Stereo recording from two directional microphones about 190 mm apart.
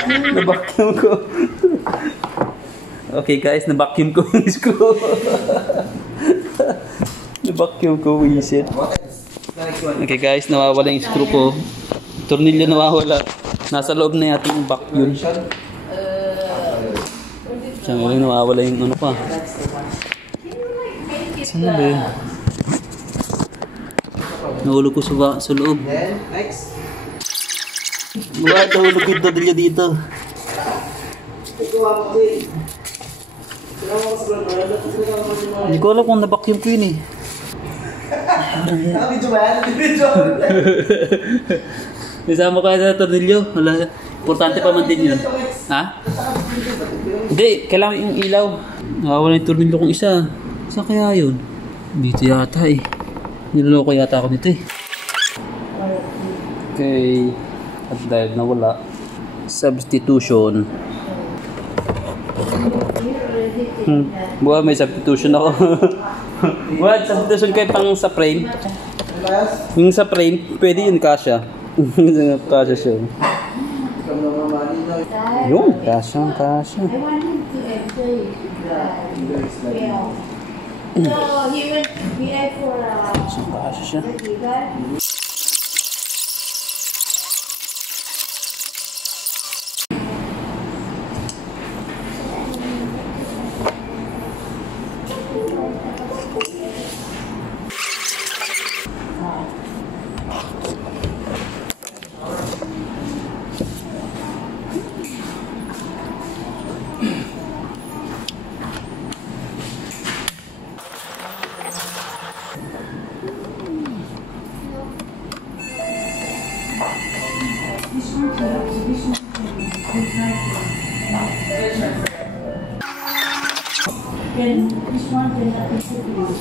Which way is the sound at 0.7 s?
15° left (ahead or behind).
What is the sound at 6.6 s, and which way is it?
Cough, 25° left (ahead or behind).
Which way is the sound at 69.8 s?
10° left (ahead or behind).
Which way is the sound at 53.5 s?
30° left (ahead or behind).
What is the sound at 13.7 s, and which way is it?
Speech, 5° left (ahead or behind).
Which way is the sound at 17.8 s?
10° right (ahead or behind).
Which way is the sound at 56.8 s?
15° left (ahead or behind).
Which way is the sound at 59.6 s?
15° left (ahead or behind).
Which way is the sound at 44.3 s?
10° left (ahead or behind).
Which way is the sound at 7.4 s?
30° left (ahead or behind).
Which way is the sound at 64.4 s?
10° left (ahead or behind).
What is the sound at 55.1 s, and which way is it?
Vehicle, centre (ahead or behind).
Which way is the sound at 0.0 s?
Centre (ahead or behind).